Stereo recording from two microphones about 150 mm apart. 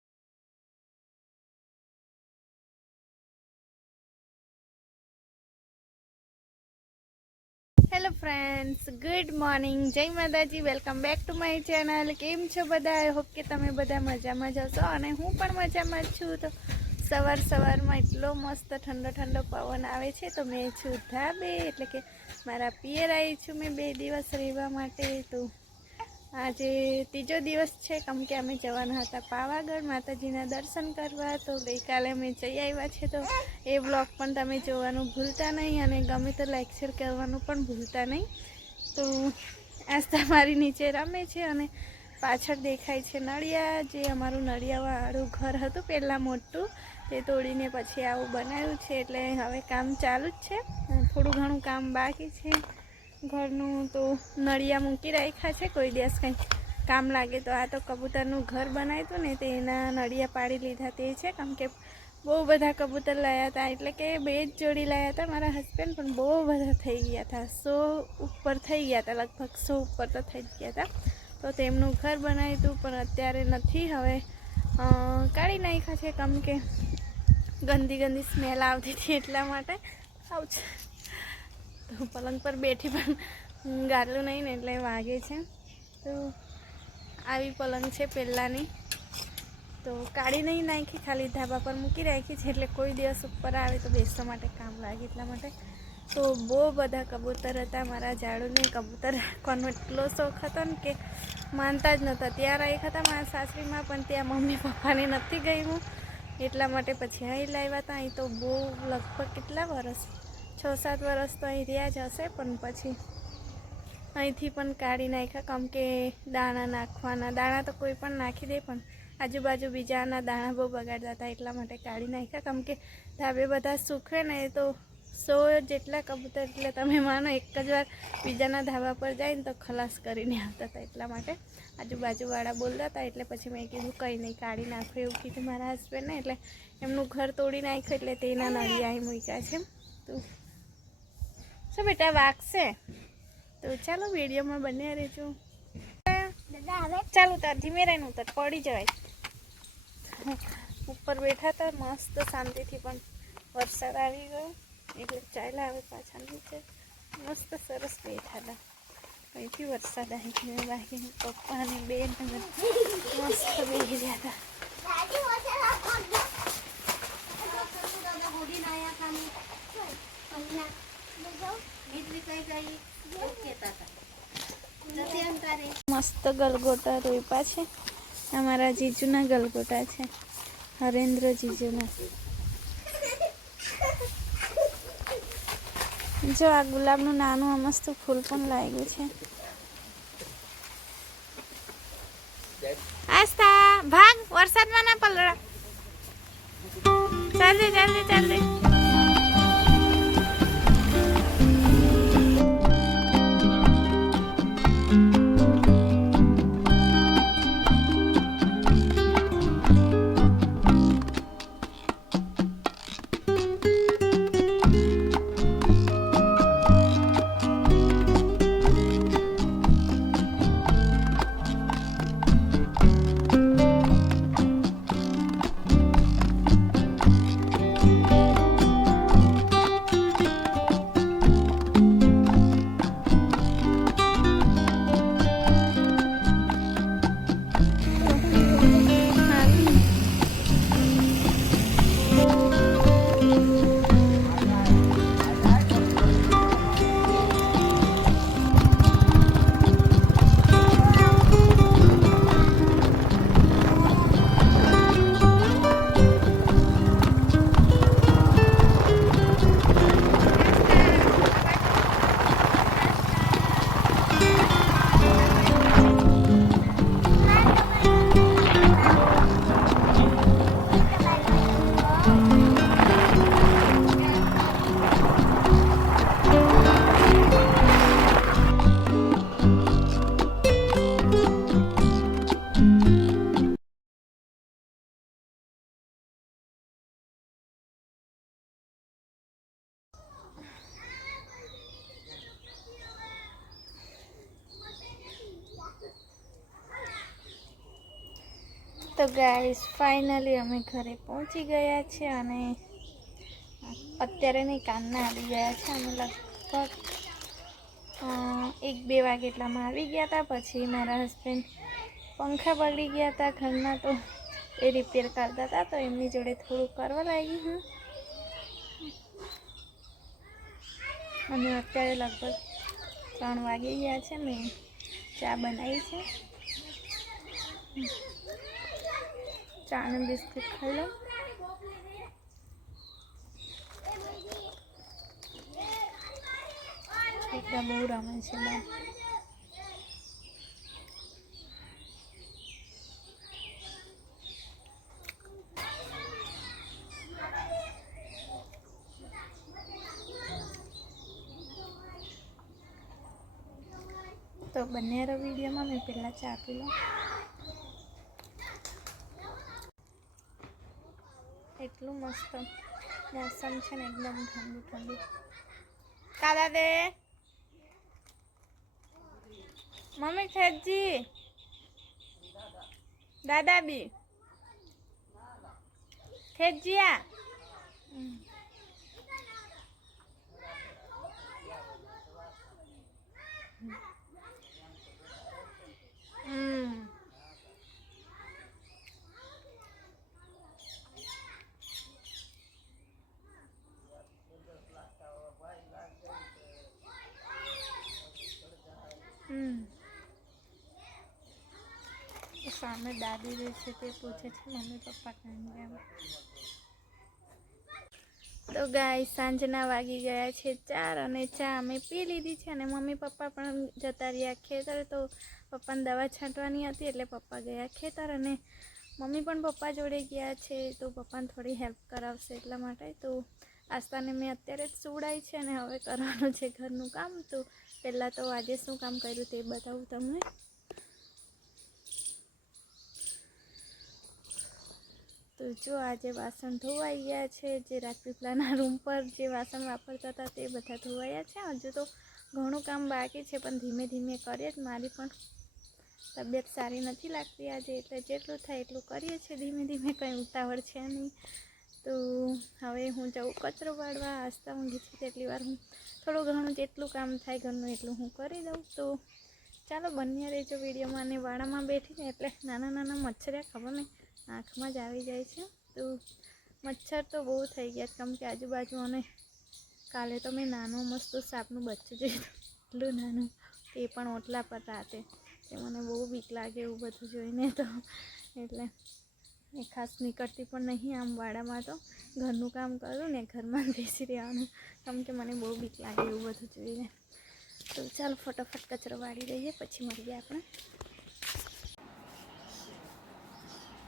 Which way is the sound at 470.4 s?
5° right (ahead or behind).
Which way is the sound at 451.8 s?
10° right (ahead or behind).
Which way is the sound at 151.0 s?
15° right (ahead or behind).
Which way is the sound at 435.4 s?
20° right (ahead or behind).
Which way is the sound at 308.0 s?
Centre (ahead or behind).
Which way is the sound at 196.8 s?
Centre (ahead or behind).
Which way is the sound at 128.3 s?
10° right (ahead or behind).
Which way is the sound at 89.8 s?
20° right (ahead or behind).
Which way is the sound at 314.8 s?
Centre (ahead or behind).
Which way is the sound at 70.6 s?
10° right (ahead or behind).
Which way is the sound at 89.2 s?
50° right (ahead or behind).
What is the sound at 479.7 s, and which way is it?
Speech, 15° right (ahead or behind).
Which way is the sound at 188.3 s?
15° right (ahead or behind).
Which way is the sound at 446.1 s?
10° right (ahead or behind).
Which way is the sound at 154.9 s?
5° right (ahead or behind).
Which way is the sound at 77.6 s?
5° right (ahead or behind).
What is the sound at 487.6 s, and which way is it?
Speech, 5° right (ahead or behind).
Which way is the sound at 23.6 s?
10° right (ahead or behind).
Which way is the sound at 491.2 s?
10° left (ahead or behind).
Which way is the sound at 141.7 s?
15° right (ahead or behind).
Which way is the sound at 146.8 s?
10° right (ahead or behind).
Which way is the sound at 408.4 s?
10° right (ahead or behind).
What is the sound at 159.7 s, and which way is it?
Speech, 15° right (ahead or behind).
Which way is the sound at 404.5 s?
5° right (ahead or behind).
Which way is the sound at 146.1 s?
10° right (ahead or behind).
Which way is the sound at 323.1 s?
Centre (ahead or behind).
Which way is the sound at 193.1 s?
Centre (ahead or behind).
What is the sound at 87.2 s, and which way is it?
Speech, centre (ahead or behind).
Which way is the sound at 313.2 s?
10° right (ahead or behind).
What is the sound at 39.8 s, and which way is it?
Speech, 10° right (ahead or behind).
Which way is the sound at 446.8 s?
10° right (ahead or behind).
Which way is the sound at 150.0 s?
10° right (ahead or behind).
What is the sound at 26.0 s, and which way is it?
Speech, 5° right (ahead or behind).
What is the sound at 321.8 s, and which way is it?
Speech, centre (ahead or behind).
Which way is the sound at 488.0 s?
15° right (ahead or behind).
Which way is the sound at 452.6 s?
10° right (ahead or behind).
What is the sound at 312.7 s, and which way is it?
Speech, 10° left (ahead or behind).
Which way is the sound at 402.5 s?
Centre (ahead or behind).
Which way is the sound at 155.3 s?
10° right (ahead or behind).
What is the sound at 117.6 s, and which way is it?
Speech, 10° right (ahead or behind).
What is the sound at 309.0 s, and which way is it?
Speech, centre (ahead or behind).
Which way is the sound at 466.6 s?
10° right (ahead or behind).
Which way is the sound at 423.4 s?
10° right (ahead or behind).